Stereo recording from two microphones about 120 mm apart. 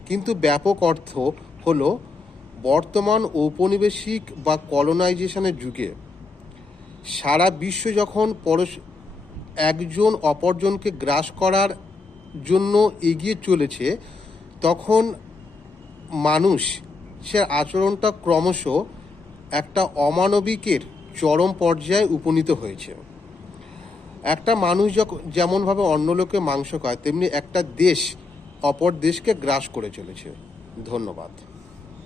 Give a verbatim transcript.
কিন্তু ব্যাপক অর্থ হলো বর্তমান ঔপনিবেশিক বা কলোনাইজেশনের যুগে সারা বিশ্ব যখন পরশ একজন অপরজনকে গ্রাস করার জন্য এগিয়ে চলেছে, তখন মানুষ সে আচরণটা ক্রমশ একটা অমানবিকের চরম পর্যায়ে উপনীত হয়েছে। একটা মানুষ যখন যেমনভাবে অন্য লোকে মাংস খায়, তেমনি একটা দেশ অপর দেশকে গ্রাস করে চলেছে। ধন্যবাদ।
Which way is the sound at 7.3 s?
10° left (ahead or behind).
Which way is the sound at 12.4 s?
5° left (ahead or behind).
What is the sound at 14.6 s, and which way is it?
Speech, 50° right (ahead or behind).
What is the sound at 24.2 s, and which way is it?
Speech, 5° left (ahead or behind).